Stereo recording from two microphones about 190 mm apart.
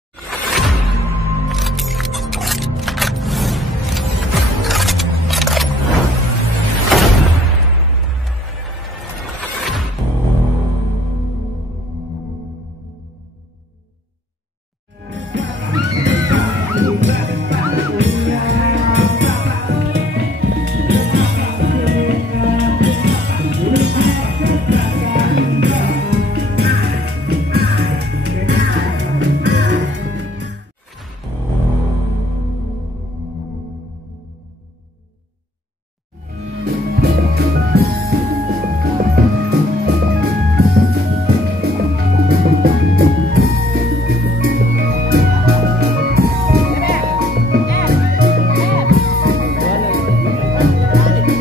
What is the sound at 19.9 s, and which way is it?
Music, 65° right (ahead or behind).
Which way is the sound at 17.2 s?
75° right (ahead or behind).